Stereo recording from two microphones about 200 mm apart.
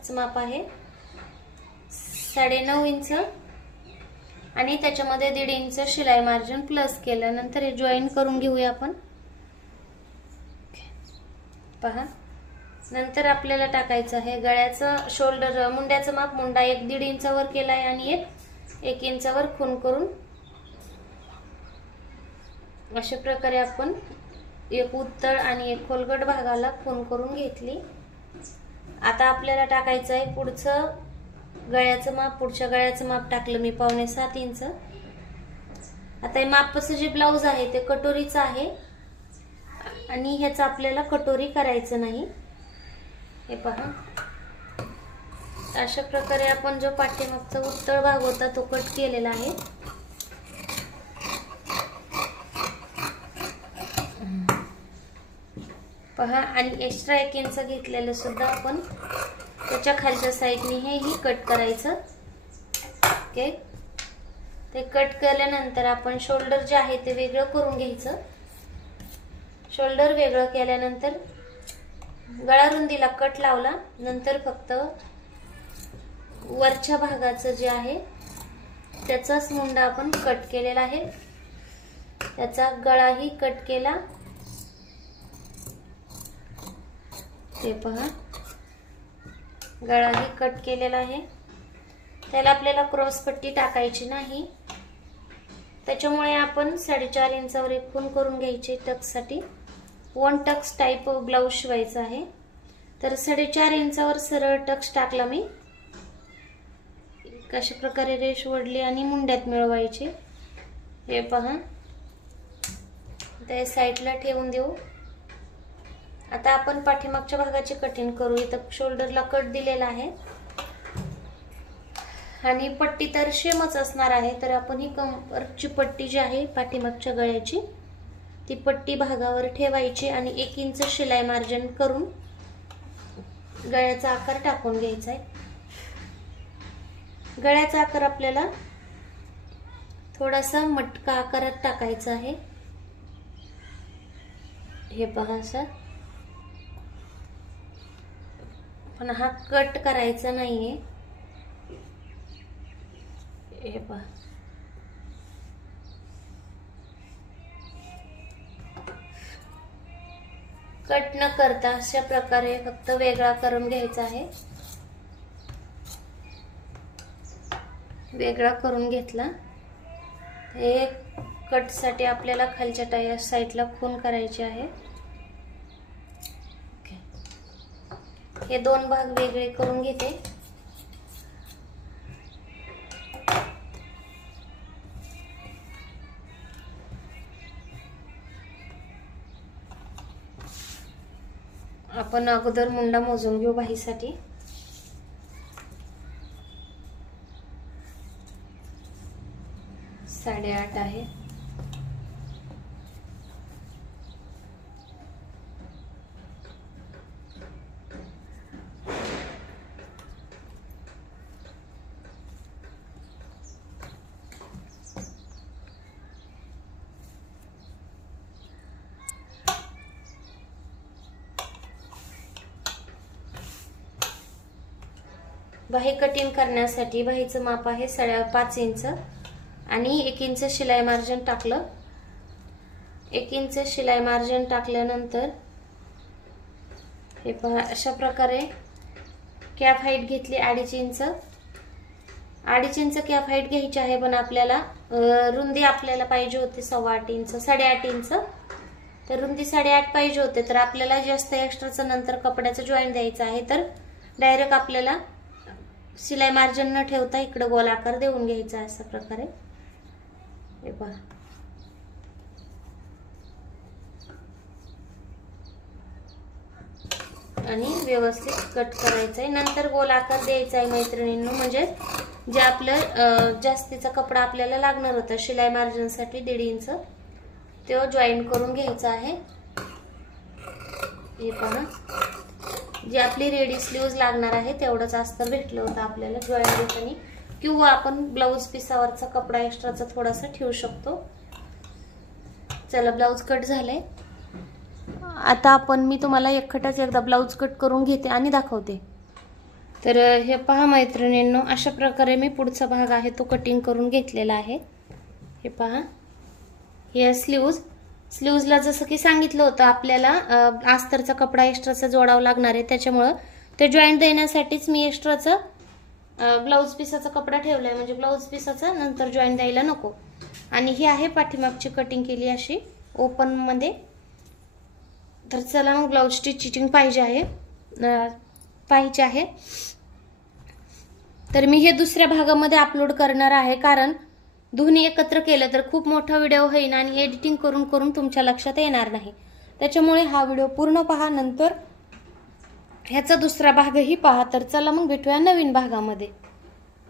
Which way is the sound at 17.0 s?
40° left (ahead or behind).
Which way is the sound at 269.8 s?
40° left (ahead or behind).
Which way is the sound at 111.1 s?
40° left (ahead or behind).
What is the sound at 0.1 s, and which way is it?
A woman's voice, 35° left (ahead or behind).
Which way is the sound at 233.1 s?
35° left (ahead or behind).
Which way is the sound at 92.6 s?
40° left (ahead or behind).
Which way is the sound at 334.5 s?
50° left (ahead or behind).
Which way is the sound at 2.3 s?
40° left (ahead or behind).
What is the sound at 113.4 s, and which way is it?
Speech, 45° left (ahead or behind).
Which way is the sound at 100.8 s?
35° left (ahead or behind).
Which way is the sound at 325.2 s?
55° left (ahead or behind).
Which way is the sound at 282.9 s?
40° left (ahead or behind).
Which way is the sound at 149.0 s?
45° left (ahead or behind).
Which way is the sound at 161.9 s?
45° left (ahead or behind).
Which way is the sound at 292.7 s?
45° left (ahead or behind).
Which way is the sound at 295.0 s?
15° left (ahead or behind).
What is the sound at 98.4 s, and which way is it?
A woman's voice, 40° left (ahead or behind).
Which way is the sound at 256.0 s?
40° left (ahead or behind).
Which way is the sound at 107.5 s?
40° left (ahead or behind).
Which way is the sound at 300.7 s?
45° left (ahead or behind).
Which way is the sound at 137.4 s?
35° left (ahead or behind).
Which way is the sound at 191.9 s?
45° left (ahead or behind).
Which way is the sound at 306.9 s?
55° left (ahead or behind).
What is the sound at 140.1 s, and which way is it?
A woman's voice, 35° left (ahead or behind).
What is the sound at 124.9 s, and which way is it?
A woman's voice, 40° left (ahead or behind).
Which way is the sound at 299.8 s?
45° left (ahead or behind).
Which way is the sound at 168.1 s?
45° left (ahead or behind).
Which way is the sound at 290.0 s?
45° left (ahead or behind).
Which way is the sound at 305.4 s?
60° left (ahead or behind).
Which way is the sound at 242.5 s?
40° left (ahead or behind).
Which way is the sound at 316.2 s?
55° left (ahead or behind).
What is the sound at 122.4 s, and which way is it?
A woman's voice, 40° left (ahead or behind).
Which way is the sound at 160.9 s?
40° left (ahead or behind).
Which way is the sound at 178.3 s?
45° left (ahead or behind).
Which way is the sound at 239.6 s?
35° left (ahead or behind).